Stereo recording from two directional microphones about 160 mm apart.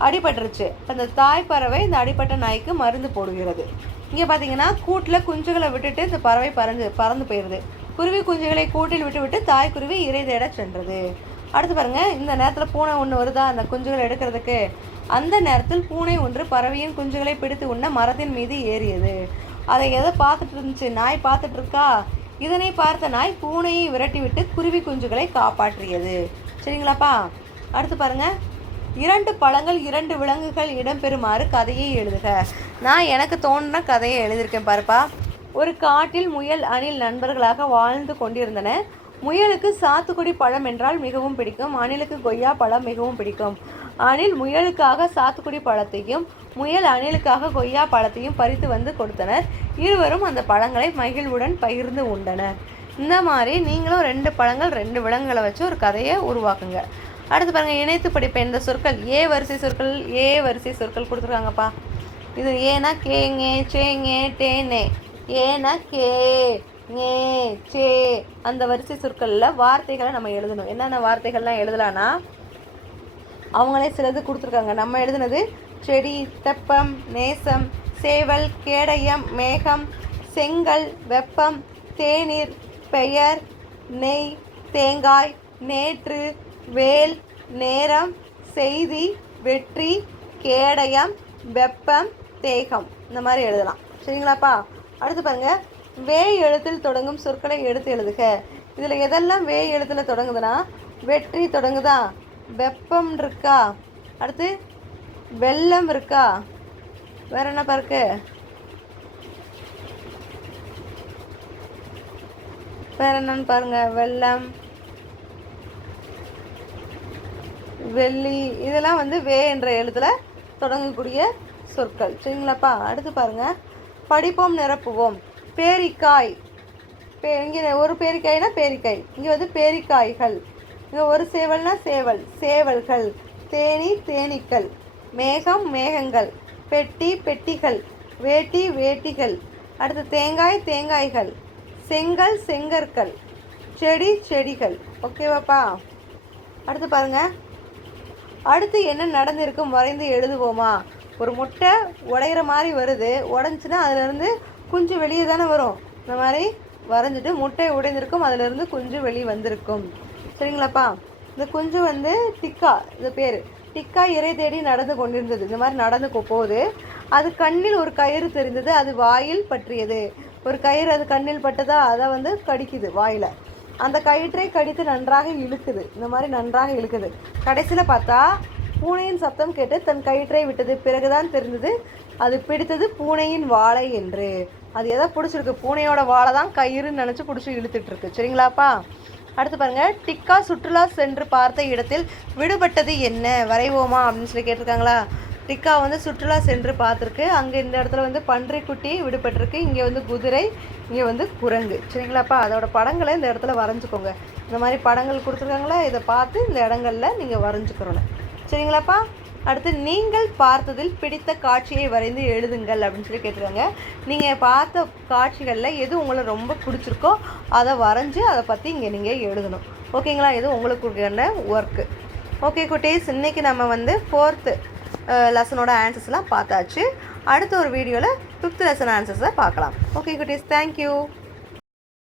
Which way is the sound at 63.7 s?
5° left (ahead or behind).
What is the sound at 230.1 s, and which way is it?
A woman's voice, 5° right (ahead or behind).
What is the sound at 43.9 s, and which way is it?
A woman's voice, 10° left (ahead or behind).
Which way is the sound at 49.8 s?
10° left (ahead or behind).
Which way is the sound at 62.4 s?
5° left (ahead or behind).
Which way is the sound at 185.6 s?
10° left (ahead or behind).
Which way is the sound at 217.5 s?
Centre (ahead or behind).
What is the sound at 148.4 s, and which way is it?
A woman's voice, 15° left (ahead or behind).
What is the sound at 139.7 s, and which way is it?
A woman's voice, 15° left (ahead or behind).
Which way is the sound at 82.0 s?
10° left (ahead or behind).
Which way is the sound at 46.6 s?
10° left (ahead or behind).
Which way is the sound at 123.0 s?
15° left (ahead or behind).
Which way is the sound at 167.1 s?
10° left (ahead or behind).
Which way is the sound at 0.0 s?
10° left (ahead or behind).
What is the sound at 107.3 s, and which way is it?
Speech, 10° left (ahead or behind).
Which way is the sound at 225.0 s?
20° left (ahead or behind).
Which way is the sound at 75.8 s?
10° left (ahead or behind).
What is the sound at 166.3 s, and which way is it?
Speech, 30° left (ahead or behind).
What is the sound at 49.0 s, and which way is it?
A woman's voice, 30° left (ahead or behind).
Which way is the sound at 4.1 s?
15° left (ahead or behind).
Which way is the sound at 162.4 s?
15° left (ahead or behind).